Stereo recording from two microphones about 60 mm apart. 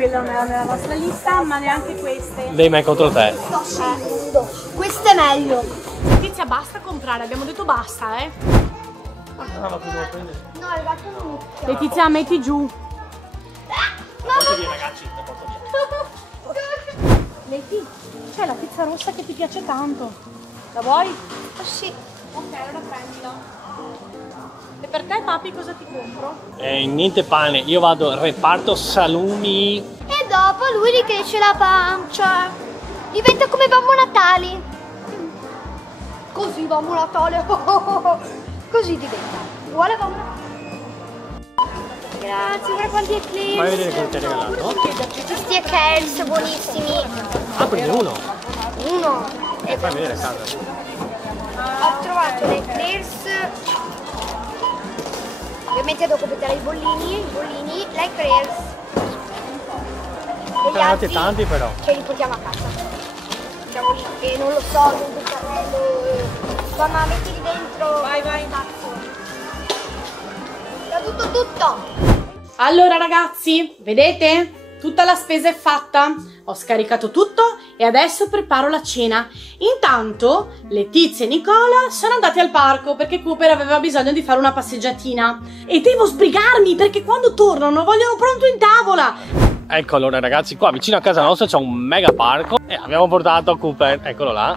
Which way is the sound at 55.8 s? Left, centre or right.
Centre.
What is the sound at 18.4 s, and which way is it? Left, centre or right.
Speech, left.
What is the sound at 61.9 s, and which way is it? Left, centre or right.
Speech, centre.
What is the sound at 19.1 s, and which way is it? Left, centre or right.
Speech, left.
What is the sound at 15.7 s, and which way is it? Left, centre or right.
Music, left.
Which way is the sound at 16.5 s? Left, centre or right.
Right.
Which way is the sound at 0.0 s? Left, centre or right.
Centre.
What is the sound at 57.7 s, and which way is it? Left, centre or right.
Speech, centre.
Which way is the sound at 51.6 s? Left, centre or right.
Left.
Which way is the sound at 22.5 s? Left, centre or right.
Centre.